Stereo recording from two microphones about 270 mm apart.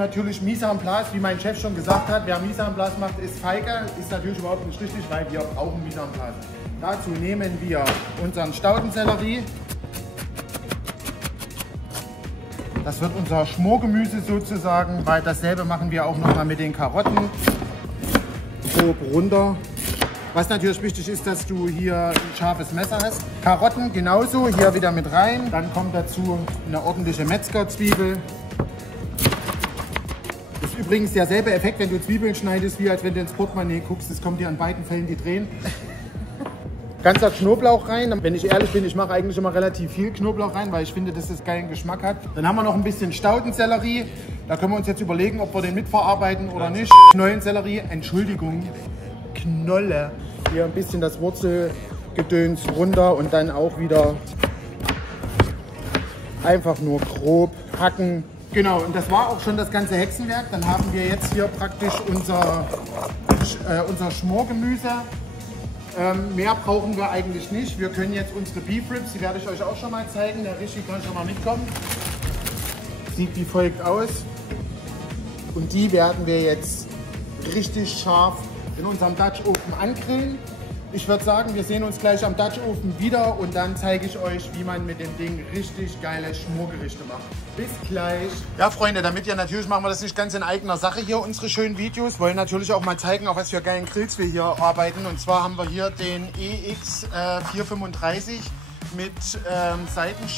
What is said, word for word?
Natürlich Mise en place, wie mein Chef schon gesagt hat, wer Mise en place macht, ist feiger, ist natürlich überhaupt nicht richtig, weil wir brauchen Mise en place. Dazu nehmen wir unseren Staudensellerie. Das wird unser Schmorgemüse sozusagen, weil dasselbe machen wir auch noch mal mit den Karotten. Grob runter. Was natürlich wichtig ist, dass du hier ein scharfes Messer hast. Karotten genauso, hier wieder mit rein. Dann kommt dazu eine ordentliche Metzgerzwiebel. Das ist übrigens derselbe Effekt, wenn du Zwiebeln schneidest, wie als wenn du ins Portemonnaie guckst. Es kommt dir an beiden Fällen die Tränen. Ganzer Knoblauch rein. Wenn ich ehrlich bin, ich mache eigentlich immer relativ viel Knoblauch rein, weil ich finde, dass das geilen Geschmack hat. Dann haben wir noch ein bisschen Staudensellerie. Da können wir uns jetzt überlegen, ob wir den mitverarbeiten oder nicht. Knollensellerie, Entschuldigung, Knolle. Hier ein bisschen das Wurzelgedöns runter und dann auch wieder einfach nur grob hacken. Genau, und das war auch schon das ganze Hexenwerk. Dann haben wir jetzt hier praktisch unser, äh, unser Schmorgemüse. Ähm, mehr brauchen wir eigentlich nicht. Wir können jetzt unsere Beef Ribs, die werde ich euch auch schon mal zeigen. Der Rishi kann schon mal mitkommen. Sieht wie folgt aus. Und die werden wir jetzt richtig scharf in unserem Dutch Oven angrillen. Ich würde sagen, wir sehen uns gleich am Dutch Oven wieder und dann zeige ich euch, wie man mit dem Ding richtig geile Schmorgerichte macht. Bis gleich. Ja, Freunde, damit ihr natürlich machen wir das nicht ganz in eigener Sache hier, unsere schönen Videos. Wollen natürlich auch mal zeigen, auf was für geilen Grills wir hier arbeiten. Und zwar haben wir hier den E X äh, vier fünfunddreißig mit ähm, Seitenschalen.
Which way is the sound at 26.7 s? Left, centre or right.
Centre.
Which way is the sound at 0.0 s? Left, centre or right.
Centre.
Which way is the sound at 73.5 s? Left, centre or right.
Centre.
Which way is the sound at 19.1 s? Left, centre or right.
Centre.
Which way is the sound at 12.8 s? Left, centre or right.
Centre.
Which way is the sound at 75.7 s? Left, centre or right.
Left.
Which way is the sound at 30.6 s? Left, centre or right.
Centre.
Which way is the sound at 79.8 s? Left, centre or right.
Left.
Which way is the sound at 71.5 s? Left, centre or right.
Centre.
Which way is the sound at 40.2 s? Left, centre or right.
Centre.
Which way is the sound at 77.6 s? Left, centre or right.
Left.